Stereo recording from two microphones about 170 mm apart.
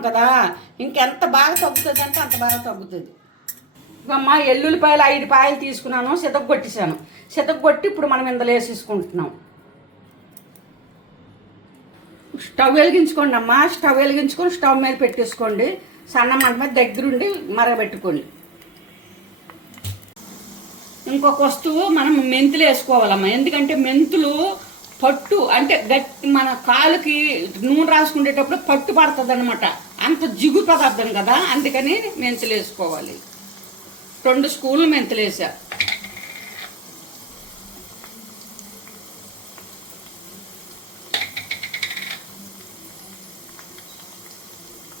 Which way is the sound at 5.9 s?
25° right (ahead or behind).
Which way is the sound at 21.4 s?
45° right (ahead or behind).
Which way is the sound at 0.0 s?
40° right (ahead or behind).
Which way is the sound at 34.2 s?
45° right (ahead or behind).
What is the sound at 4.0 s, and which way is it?
Speech, 20° right (ahead or behind).